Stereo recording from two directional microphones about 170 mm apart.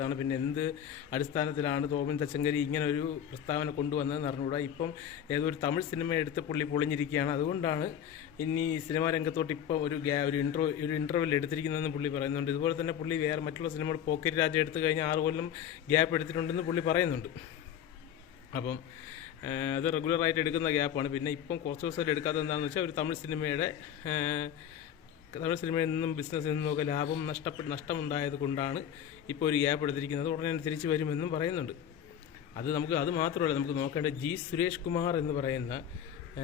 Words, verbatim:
ാണ് പിന്നെ എന്ത് അടിസ്ഥാനത്തിലാണ് ടോമിൻ തച്ചങ്കരി ഇങ്ങനെ ഒരു പ്രസ്താവന കൊണ്ടുവന്നതെന്ന് അറിഞ്ഞുകൂടാ. ഇപ്പം ഏതൊരു തമിഴ് സിനിമ എടുത്ത് പുള്ളി പൊളിഞ്ഞിരിക്കുകയാണ്. അതുകൊണ്ടാണ് ഇനി സിനിമാ രംഗത്തോട്ട് ഇപ്പം ഒരു ഗ്യാ ഒരു ഇൻട്രോ ഒരു ഇൻ്റർവെൽ എടുത്തിരിക്കുന്നതെന്ന് പുള്ളി പറയുന്നുണ്ട്. ഇതുപോലെ തന്നെ പുള്ളി വേറെ മറ്റുള്ള സിനിമകൾ പോക്കറ്റ് രാജ എടുത്തു കഴിഞ്ഞാൽ ആറ് കൊല്ലം ഗ്യാപ്പ് എടുത്തിട്ടുണ്ടെന്ന് പുള്ളി പറയുന്നുണ്ട്. അപ്പം അത് റെഗുലറായിട്ട് എടുക്കുന്ന ഗ്യാപ്പാണ്. പിന്നെ ഇപ്പം കുറച്ച് ദിവസമായിട്ട് എടുക്കാത്തത് എന്താണെന്ന് വെച്ചാൽ ഒരു തമിഴ് സിനിമയുടെ തമിഴ് സിനിമയിൽ നിന്നും ബിസിനസ്സിൽ നിന്നുമൊക്കെ ലാഭം നഷ്ടപ്പെട്ട് നഷ്ടമുണ്ടായത് കൊണ്ടാണ് ഇപ്പോൾ ഒരു ഗ്യാപ്പ് എടുത്തിരിക്കുന്നത്. ഉടനെ തിരിച്ചു വരുമെന്നും പറയുന്നുണ്ട്. അത് നമുക്ക് അത് മാത്രമല്ല നമുക്ക് നോക്കേണ്ട ജി സുരേഷ് കുമാർ എന്ന് പറയുന്ന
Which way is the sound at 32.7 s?
45° left (ahead or behind).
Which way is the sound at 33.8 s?
25° left (ahead or behind).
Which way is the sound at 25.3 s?
20° left (ahead or behind).